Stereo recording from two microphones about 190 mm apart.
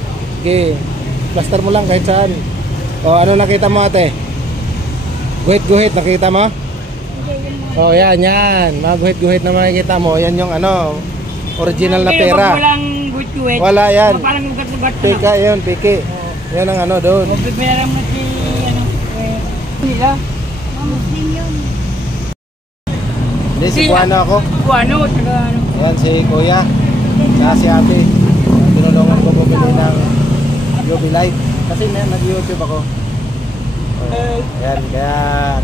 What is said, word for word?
Okay, plaster mo lang kahit saan. O, ano nakita mo ate? Guhit-guhit, nakita mo? O, yan, yan. Mga guhit-guhit na makikita mo. Yan yung ano, original na pera. Walang guhit-guhit. Wala yan. Parang ugat-ugat na. Pika yun, piki. Yan ang ano doon. O, pipera mo si, ano, eh, nila. Muslim yun. Hindi, si Buano ako. Buano, taga ano. Yan, si Kuya. Saka si ate. Tinulungan ko bumili ng U V light kasi na nag-YouTube ako. Ayan, kaya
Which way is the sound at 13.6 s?
5° right (ahead or behind).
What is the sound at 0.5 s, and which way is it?
Speech, 35° right (ahead or behind).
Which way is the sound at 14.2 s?
45° right (ahead or behind).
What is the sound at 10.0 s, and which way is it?
Speech, 15° right (ahead or behind).